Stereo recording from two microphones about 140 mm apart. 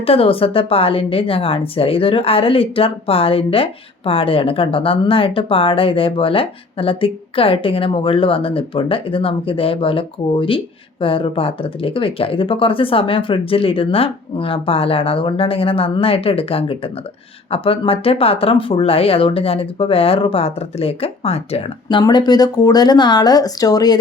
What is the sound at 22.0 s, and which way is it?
Speech, 30° left (ahead or behind).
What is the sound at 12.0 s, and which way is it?
Speech, 40° left (ahead or behind).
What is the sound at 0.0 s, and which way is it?
Speech, 45° left (ahead or behind).